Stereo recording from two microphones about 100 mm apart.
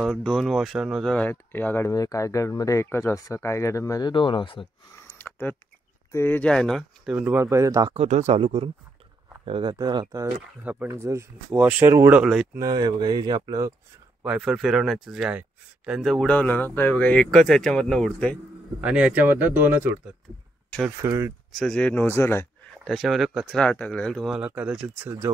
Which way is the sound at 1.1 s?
20° left (ahead or behind).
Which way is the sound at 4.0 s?
55° left (ahead or behind).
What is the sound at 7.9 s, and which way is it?
Speech, 90° right.